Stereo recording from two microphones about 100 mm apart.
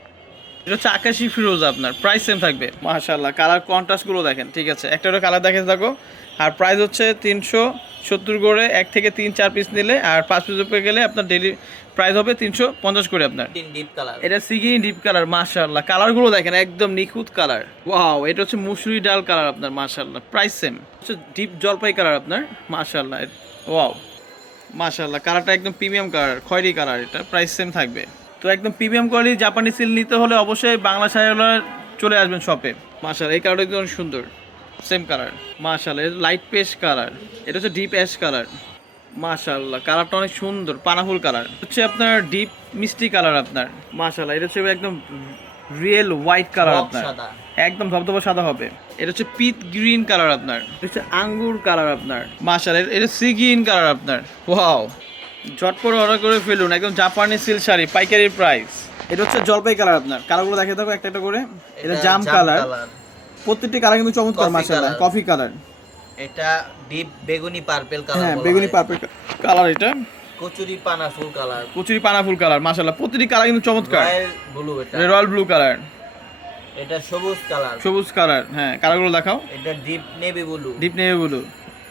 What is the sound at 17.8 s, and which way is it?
Speech, 20° left (ahead or behind).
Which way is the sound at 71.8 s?
40° left (ahead or behind).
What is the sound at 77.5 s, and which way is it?
Speech, 30° left (ahead or behind).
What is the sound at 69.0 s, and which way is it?
Speech, 45° left (ahead or behind).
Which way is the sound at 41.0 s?
20° left (ahead or behind).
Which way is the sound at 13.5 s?
Centre (ahead or behind).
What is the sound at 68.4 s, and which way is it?
Speech, 30° left (ahead or behind).